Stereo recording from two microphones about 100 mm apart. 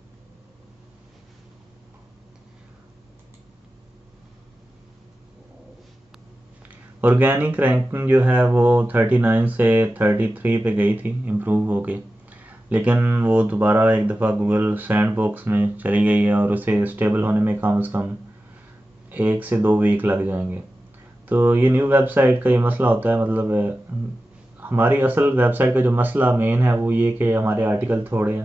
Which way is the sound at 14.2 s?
20° right (ahead or behind).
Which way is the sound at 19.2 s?
15° right (ahead or behind).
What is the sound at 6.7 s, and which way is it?
Speech, 15° right (ahead or behind).